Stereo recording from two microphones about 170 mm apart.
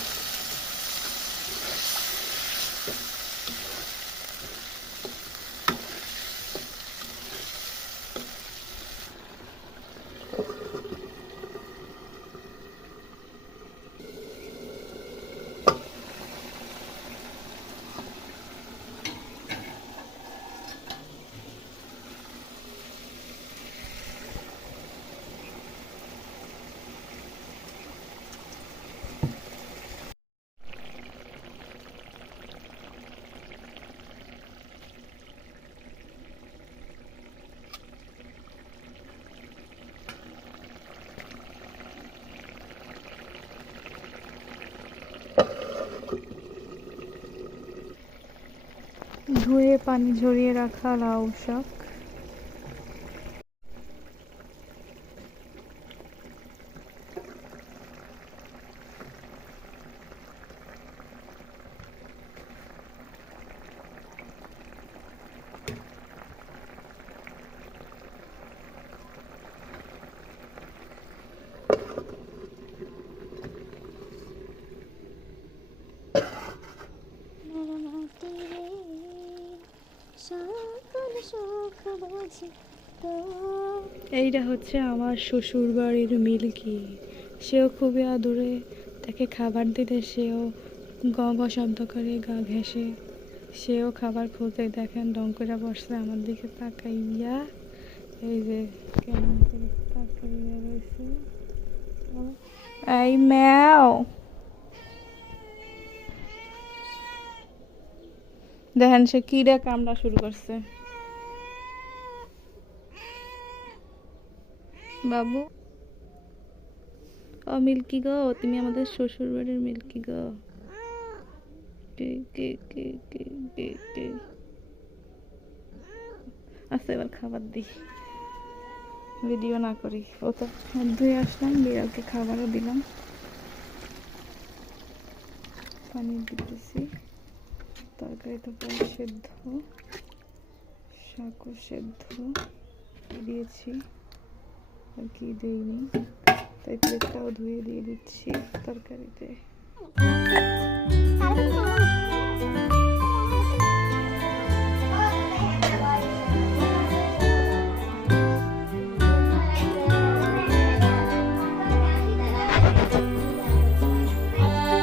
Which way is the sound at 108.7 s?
10° left (ahead or behind).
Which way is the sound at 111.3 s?
10° right (ahead or behind).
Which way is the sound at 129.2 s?
5° left (ahead or behind).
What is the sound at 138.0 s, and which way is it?
Speech, 10° left (ahead or behind).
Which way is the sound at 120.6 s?
20° right (ahead or behind).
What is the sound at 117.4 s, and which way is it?
Speech, 5° left (ahead or behind).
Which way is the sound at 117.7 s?
5° left (ahead or behind).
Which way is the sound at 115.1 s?
Centre (ahead or behind).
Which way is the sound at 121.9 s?
5° left (ahead or behind).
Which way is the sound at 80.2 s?
Centre (ahead or behind).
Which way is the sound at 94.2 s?
5° left (ahead or behind).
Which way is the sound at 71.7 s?
10° right (ahead or behind).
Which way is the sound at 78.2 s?
5° right (ahead or behind).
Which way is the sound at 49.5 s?
10° left (ahead or behind).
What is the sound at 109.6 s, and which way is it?
Speech, centre (ahead or behind).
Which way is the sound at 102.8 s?
15° left (ahead or behind).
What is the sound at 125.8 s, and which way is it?
Cat, 25° right (ahead or behind).